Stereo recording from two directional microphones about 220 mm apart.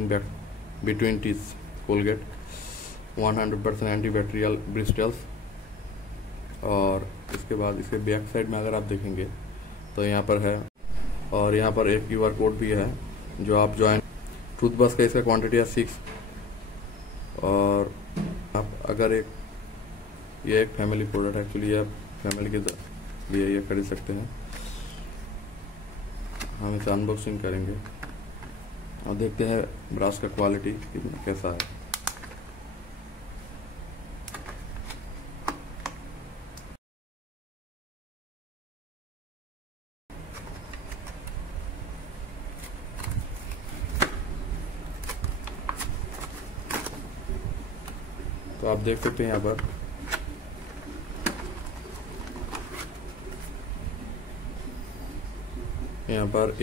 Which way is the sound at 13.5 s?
40° left (ahead or behind).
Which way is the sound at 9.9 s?
40° left (ahead or behind).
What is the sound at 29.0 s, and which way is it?
Speech, 35° left (ahead or behind).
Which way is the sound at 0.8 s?
40° left (ahead or behind).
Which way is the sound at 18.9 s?
40° left (ahead or behind).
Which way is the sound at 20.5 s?
35° left (ahead or behind).